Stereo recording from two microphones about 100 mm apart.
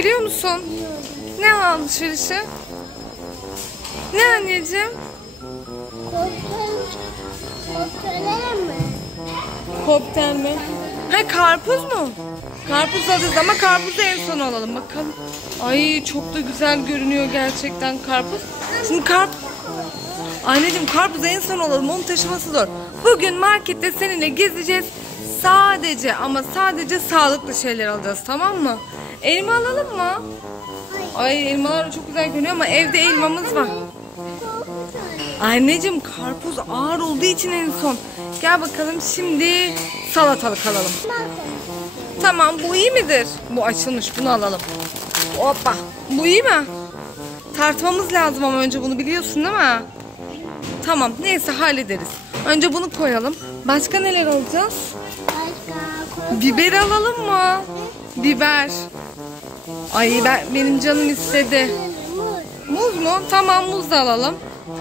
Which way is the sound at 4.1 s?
Centre (ahead or behind).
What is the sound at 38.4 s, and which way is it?
Speech, 20° right (ahead or behind).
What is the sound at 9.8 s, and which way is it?
A child's voice, 35° left (ahead or behind).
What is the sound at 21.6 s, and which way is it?
Speech, 25° right (ahead or behind).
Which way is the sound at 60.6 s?
30° right (ahead or behind).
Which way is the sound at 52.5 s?
20° right (ahead or behind).